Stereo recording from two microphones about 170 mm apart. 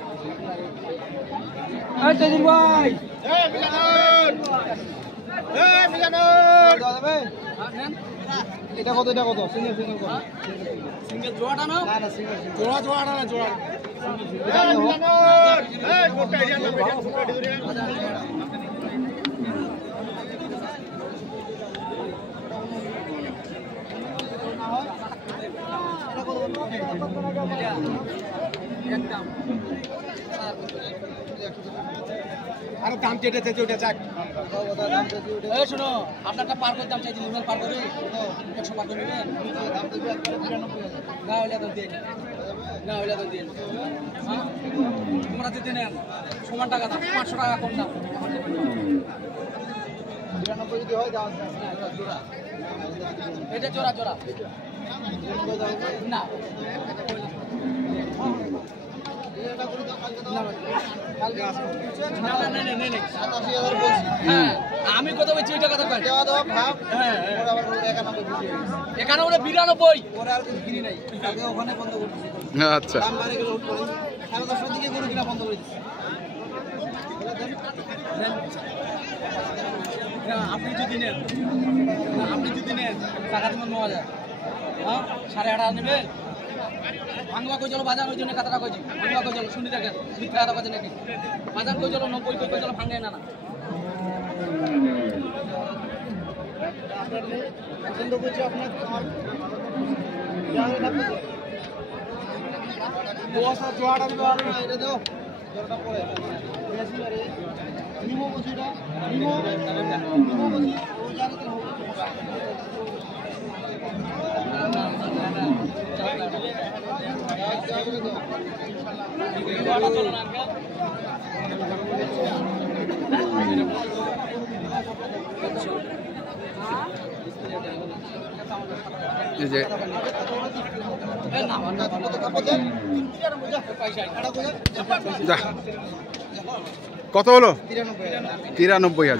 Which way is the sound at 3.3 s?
90° right.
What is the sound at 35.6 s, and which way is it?
A man's voice, 10° right (ahead or behind).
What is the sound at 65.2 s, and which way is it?
A man's voice, 45° right (ahead or behind).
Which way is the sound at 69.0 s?
Centre (ahead or behind).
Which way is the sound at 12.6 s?
35° right (ahead or behind).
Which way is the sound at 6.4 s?
80° right.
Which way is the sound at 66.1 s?
10° left (ahead or behind).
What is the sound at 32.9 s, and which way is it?
Speech, 65° right (ahead or behind).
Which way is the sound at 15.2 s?
80° right.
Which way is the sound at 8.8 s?
30° left (ahead or behind).